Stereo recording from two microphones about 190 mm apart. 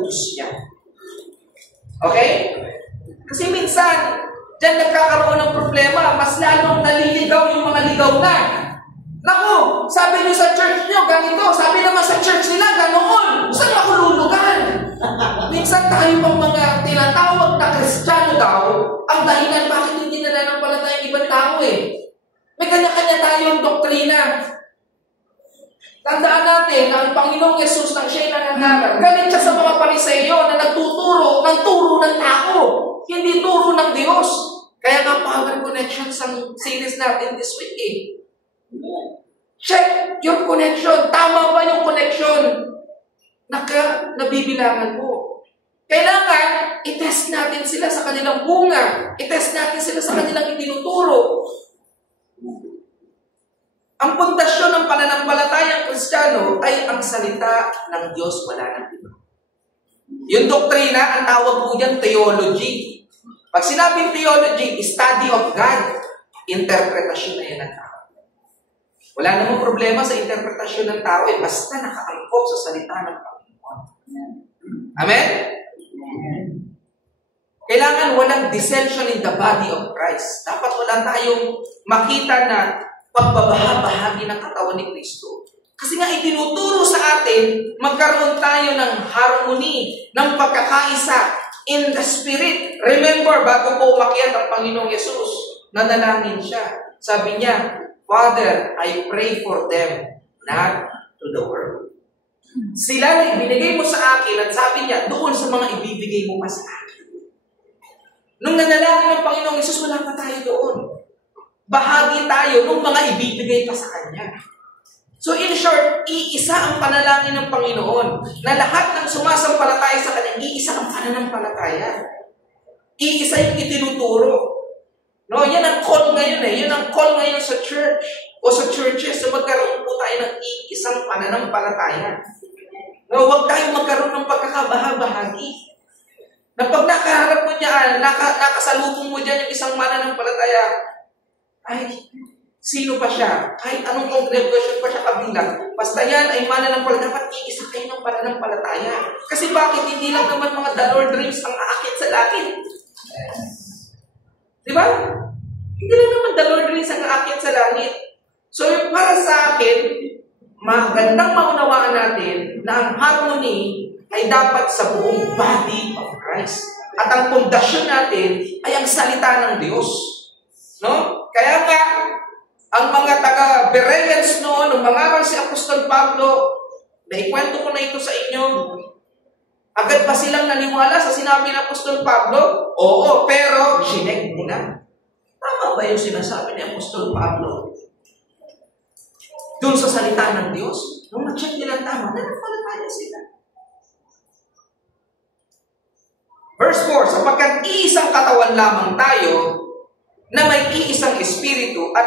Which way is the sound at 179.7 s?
Centre (ahead or behind).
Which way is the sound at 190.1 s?
5° left (ahead or behind).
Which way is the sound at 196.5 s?
Centre (ahead or behind).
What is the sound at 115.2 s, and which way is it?
Speech, centre (ahead or behind).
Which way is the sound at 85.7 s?
Centre (ahead or behind).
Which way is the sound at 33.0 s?
5° left (ahead or behind).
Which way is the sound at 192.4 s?
Centre (ahead or behind).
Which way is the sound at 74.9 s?
Centre (ahead or behind).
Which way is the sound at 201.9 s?
5° left (ahead or behind).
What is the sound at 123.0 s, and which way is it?
Speech, centre (ahead or behind).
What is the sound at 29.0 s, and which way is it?
A woman's voice, 10° left (ahead or behind).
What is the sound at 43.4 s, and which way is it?
Speech, centre (ahead or behind).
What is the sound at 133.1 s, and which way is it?
Speech, 5° left (ahead or behind).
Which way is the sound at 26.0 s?
25° left (ahead or behind).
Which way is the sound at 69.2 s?
Centre (ahead or behind).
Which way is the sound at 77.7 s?
Centre (ahead or behind).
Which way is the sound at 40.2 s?
Centre (ahead or behind).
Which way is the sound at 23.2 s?
25° left (ahead or behind).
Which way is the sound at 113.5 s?
5° left (ahead or behind).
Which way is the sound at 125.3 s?
5° left (ahead or behind).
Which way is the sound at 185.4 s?
Centre (ahead or behind).